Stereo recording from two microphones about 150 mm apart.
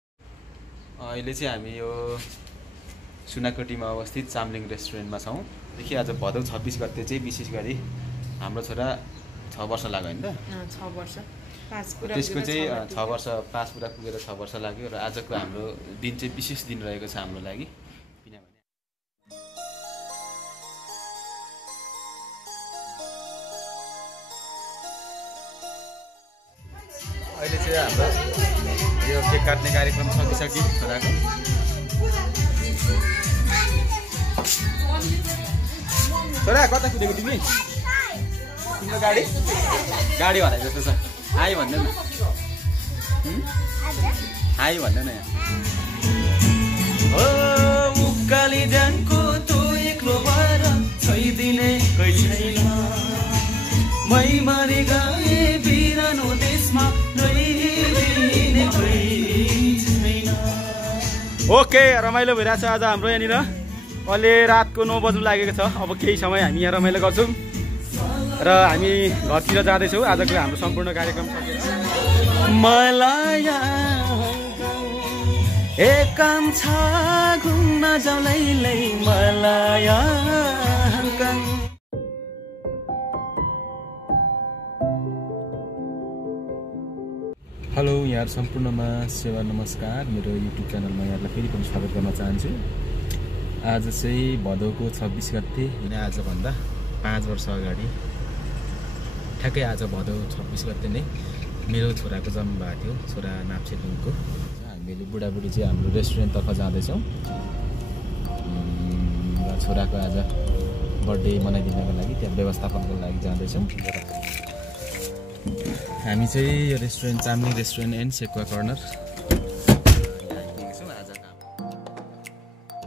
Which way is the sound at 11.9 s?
5° left (ahead or behind).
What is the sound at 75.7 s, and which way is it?
Music, 5° right (ahead or behind).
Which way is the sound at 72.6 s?
5° right (ahead or behind).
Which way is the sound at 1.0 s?
Centre (ahead or behind).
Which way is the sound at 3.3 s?
5° left (ahead or behind).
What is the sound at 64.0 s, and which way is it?
Speech, 10° right (ahead or behind).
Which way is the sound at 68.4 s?
5° right (ahead or behind).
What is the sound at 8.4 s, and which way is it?
Speech, 5° left (ahead or behind).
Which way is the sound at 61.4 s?
5° right (ahead or behind).